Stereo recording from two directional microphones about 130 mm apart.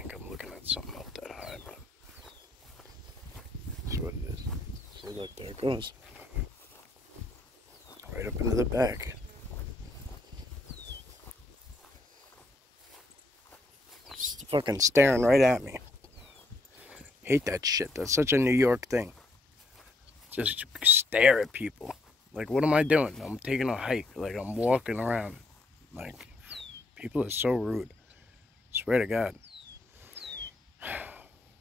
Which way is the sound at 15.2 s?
5° right (ahead or behind).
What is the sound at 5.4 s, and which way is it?
Speech, 40° right (ahead or behind).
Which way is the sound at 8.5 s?
25° right (ahead or behind).